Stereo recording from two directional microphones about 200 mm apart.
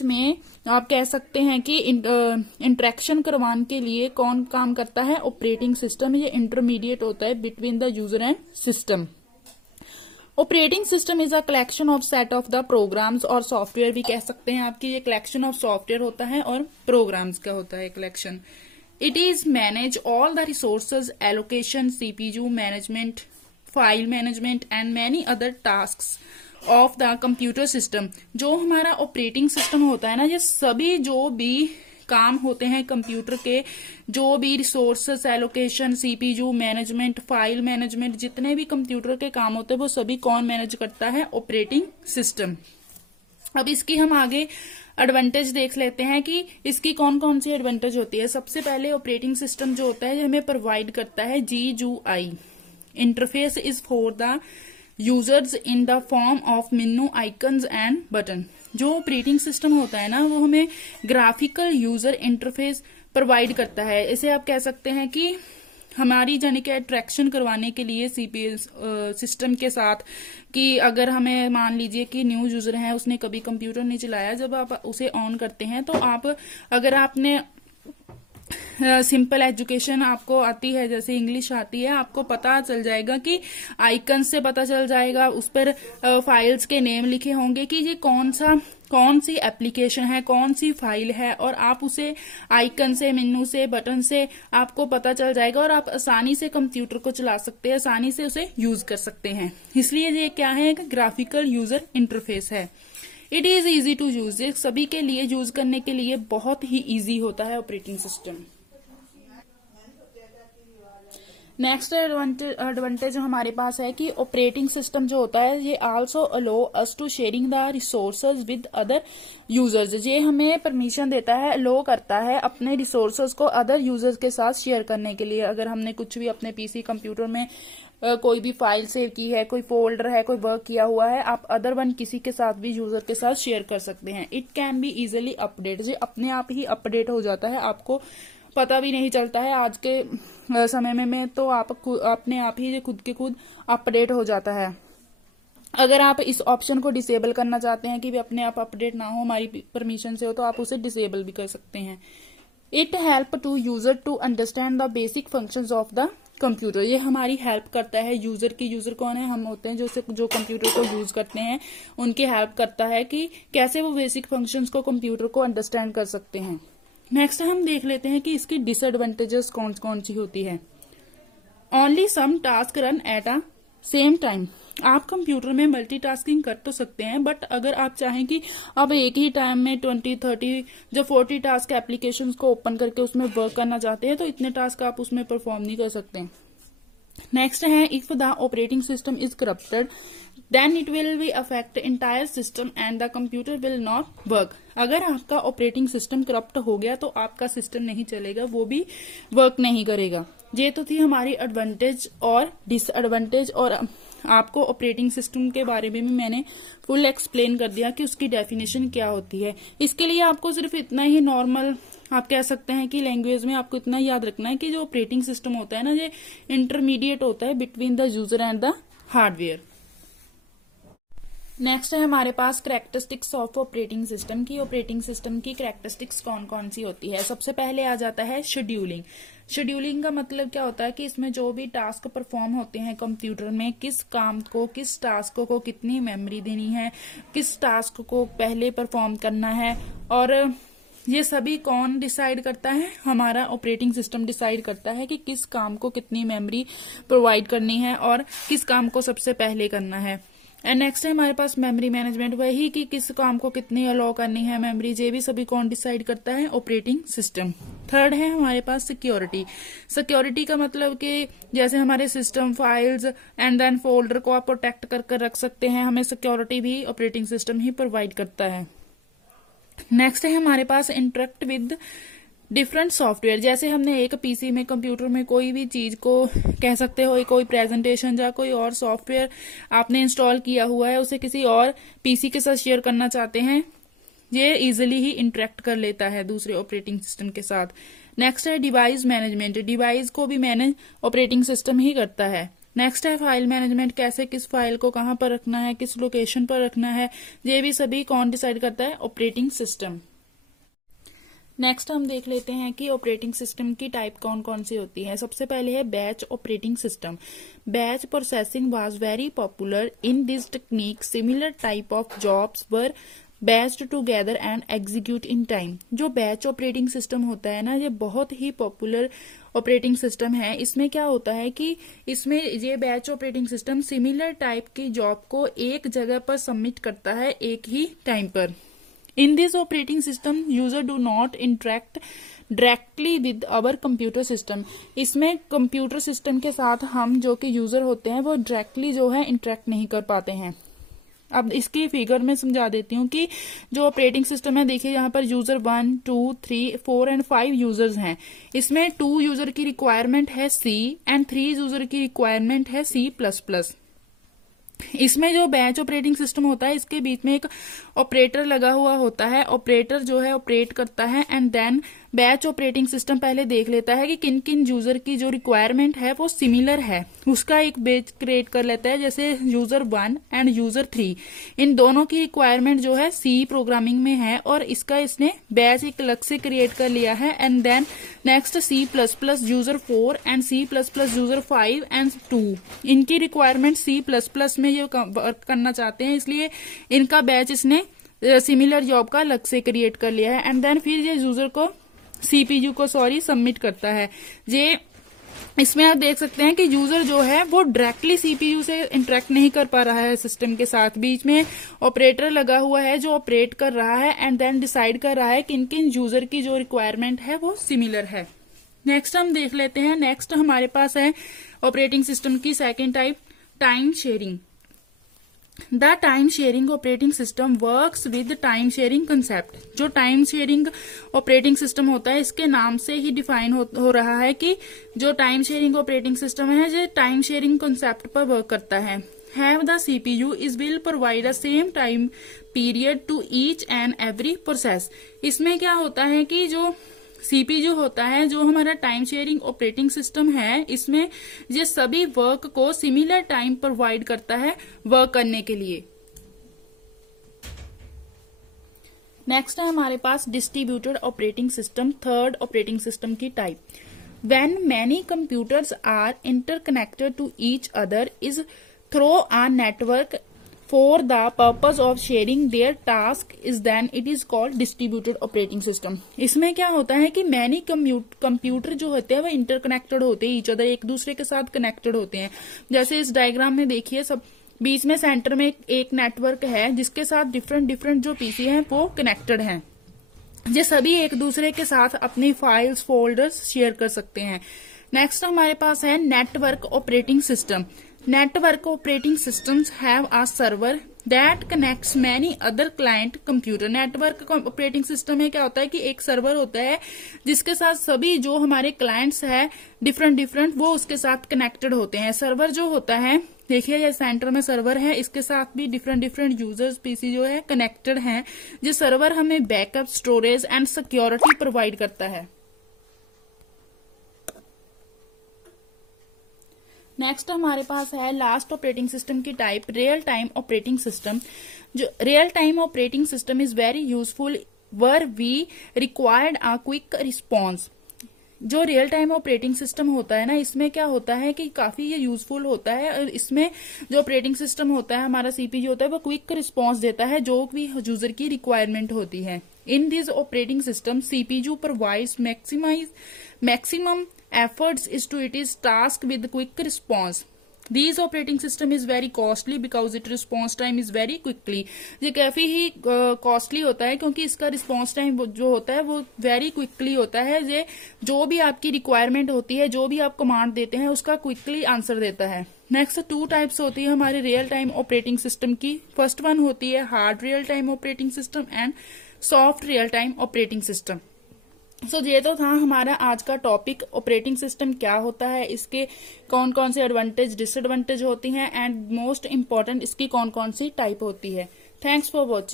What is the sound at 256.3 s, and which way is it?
A woman's voice, 45° left (ahead or behind).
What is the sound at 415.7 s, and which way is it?
Speech, 60° left (ahead or behind).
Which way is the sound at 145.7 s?
30° left (ahead or behind).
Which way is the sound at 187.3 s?
35° left (ahead or behind).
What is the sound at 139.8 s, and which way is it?
Speech, 20° left (ahead or behind).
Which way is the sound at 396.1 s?
45° left (ahead or behind).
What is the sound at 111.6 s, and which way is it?
Speech, 20° left (ahead or behind).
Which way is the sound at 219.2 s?
40° left (ahead or behind).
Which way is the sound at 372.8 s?
45° left (ahead or behind).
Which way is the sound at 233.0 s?
40° left (ahead or behind).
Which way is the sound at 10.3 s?
25° left (ahead or behind).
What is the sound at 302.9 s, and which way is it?
Speech, 35° left (ahead or behind).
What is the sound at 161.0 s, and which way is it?
Speech, 25° left (ahead or behind).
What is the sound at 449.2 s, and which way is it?
Speech, 20° left (ahead or behind).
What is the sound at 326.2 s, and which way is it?
Speech, 55° left (ahead or behind).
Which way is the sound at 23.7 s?
50° left (ahead or behind).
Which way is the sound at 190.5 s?
35° left (ahead or behind).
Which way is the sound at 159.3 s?
15° left (ahead or behind).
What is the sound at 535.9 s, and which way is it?
Speech, 35° left (ahead or behind).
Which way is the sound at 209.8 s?
25° left (ahead or behind).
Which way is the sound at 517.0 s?
20° left (ahead or behind).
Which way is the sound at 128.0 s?
25° left (ahead or behind).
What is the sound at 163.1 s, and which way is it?
A woman's voice, 35° left (ahead or behind).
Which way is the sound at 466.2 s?
35° left (ahead or behind).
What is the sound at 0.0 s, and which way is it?
A woman's voice, 20° left (ahead or behind).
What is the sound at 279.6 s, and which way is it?
A woman's voice, 45° left (ahead or behind).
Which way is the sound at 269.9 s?
45° left (ahead or behind).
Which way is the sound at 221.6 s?
25° left (ahead or behind).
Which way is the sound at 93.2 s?
40° left (ahead or behind).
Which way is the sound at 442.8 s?
55° left (ahead or behind).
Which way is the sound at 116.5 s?
25° left (ahead or behind).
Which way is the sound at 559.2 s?
40° left (ahead or behind).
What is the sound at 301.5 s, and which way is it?
Speech, 25° left (ahead or behind).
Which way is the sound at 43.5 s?
45° left (ahead or behind).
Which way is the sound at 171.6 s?
35° left (ahead or behind).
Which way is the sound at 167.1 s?
35° left (ahead or behind).